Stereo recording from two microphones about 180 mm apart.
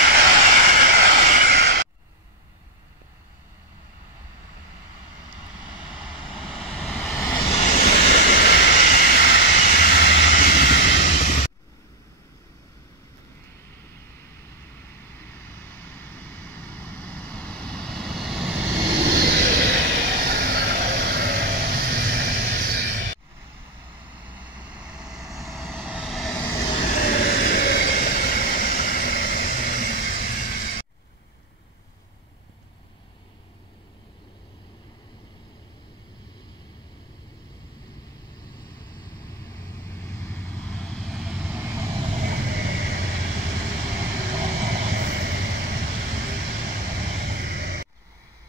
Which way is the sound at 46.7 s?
60° right (ahead or behind).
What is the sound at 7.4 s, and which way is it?
Vehicle, 35° left (ahead or behind).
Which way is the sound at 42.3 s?
75° right (ahead or behind).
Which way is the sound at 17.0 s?
10° left (ahead or behind).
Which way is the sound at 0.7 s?
60° right (ahead or behind).